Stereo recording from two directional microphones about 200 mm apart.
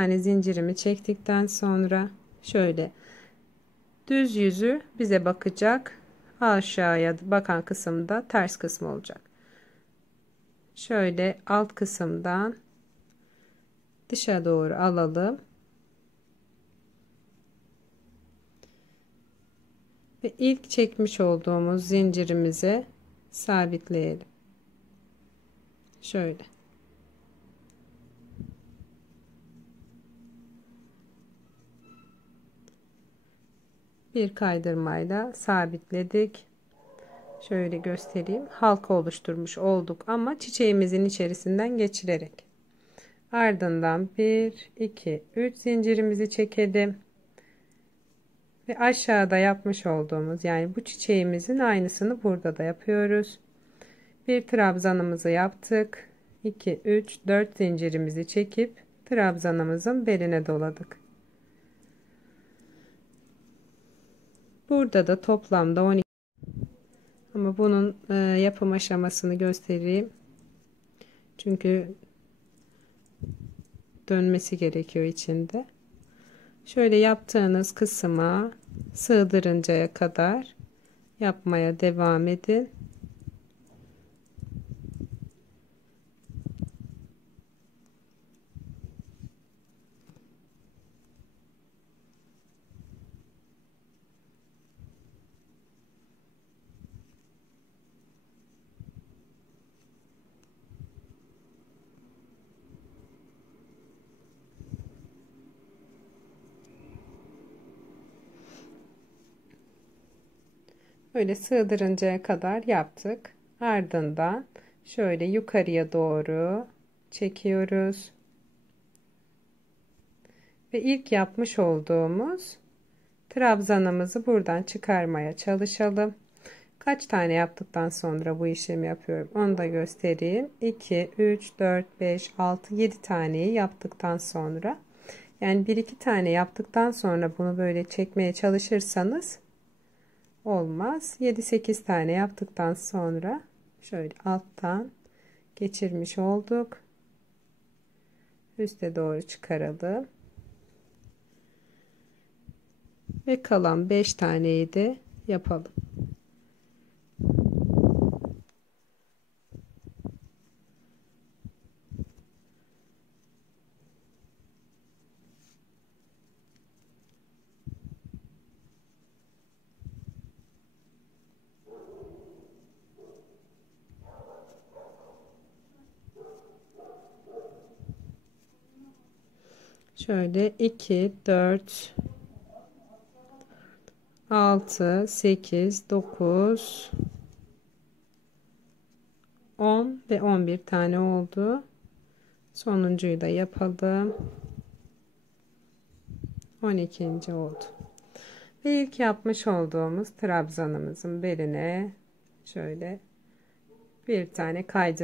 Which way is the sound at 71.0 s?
35° left (ahead or behind).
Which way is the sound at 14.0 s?
30° left (ahead or behind).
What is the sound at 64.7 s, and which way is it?
Speech, 30° left (ahead or behind).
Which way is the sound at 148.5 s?
10° right (ahead or behind).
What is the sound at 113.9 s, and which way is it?
A woman's voice, 5° right (ahead or behind).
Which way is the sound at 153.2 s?
30° left (ahead or behind).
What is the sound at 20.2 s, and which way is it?
Speech, 25° left (ahead or behind).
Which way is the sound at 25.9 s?
30° left (ahead or behind).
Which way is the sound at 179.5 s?
30° left (ahead or behind).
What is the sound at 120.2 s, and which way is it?
A woman's voice, 5° right (ahead or behind).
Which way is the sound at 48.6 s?
5° right (ahead or behind).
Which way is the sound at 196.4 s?
30° left (ahead or behind).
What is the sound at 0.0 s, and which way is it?
Speech, 5° left (ahead or behind).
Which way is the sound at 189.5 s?
35° left (ahead or behind).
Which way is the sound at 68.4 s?
35° left (ahead or behind).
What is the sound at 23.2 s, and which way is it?
A woman's voice, 25° left (ahead or behind).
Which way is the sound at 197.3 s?
40° left (ahead or behind).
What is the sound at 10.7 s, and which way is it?
Speech, 5° left (ahead or behind).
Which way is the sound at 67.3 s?
35° left (ahead or behind).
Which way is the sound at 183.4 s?
30° left (ahead or behind).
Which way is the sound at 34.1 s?
25° left (ahead or behind).